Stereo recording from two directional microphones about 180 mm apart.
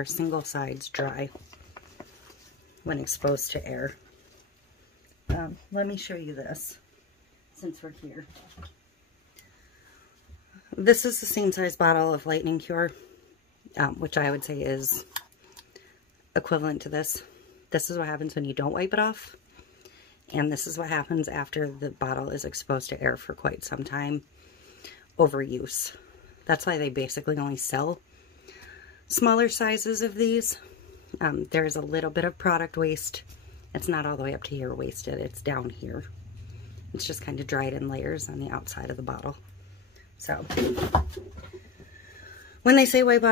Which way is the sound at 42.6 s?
65° left (ahead or behind).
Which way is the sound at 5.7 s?
60° left (ahead or behind).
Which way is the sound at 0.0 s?
65° left (ahead or behind).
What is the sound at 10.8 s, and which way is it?
Speech, 60° left (ahead or behind).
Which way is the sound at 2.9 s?
60° left (ahead or behind).